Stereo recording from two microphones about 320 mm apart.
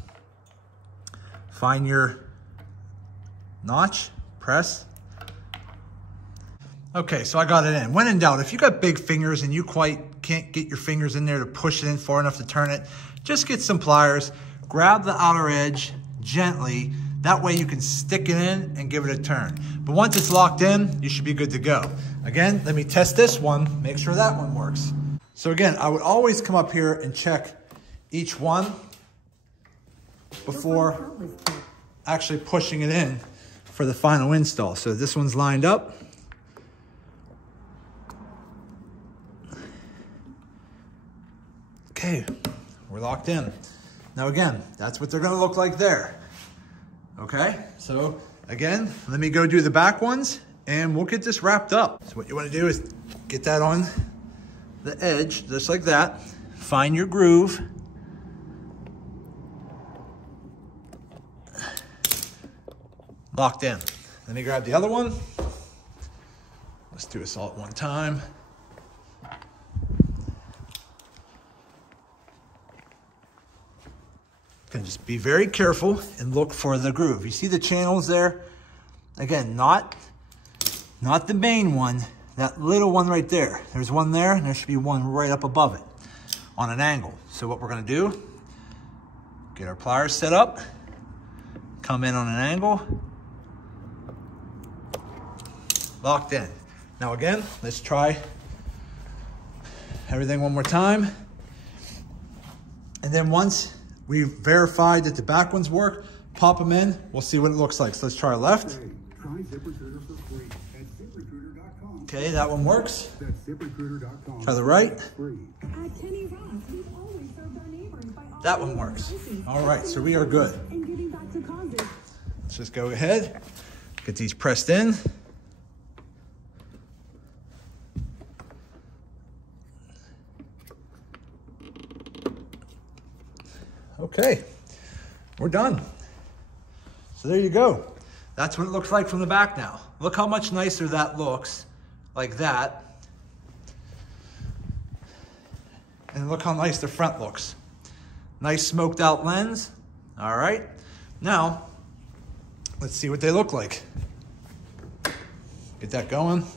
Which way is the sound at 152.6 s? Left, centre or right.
Centre.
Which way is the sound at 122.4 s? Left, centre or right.
Centre.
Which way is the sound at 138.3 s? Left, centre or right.
Centre.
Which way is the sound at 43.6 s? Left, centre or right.
Centre.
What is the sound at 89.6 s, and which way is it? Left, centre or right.
Speech, centre.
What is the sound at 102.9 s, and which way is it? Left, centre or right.
A man's voice, centre.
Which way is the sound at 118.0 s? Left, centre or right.
Centre.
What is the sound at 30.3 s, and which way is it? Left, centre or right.
Speech, centre.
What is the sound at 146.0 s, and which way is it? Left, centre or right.
A man's voice, centre.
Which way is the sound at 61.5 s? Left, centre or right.
Centre.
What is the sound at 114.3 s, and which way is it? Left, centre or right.
A man's voice, centre.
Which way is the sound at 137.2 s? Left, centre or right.
Centre.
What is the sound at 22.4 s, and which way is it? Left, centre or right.
A man's voice, centre.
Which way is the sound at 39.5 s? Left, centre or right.
Centre.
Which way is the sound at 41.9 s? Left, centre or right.
Centre.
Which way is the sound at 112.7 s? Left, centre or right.
Centre.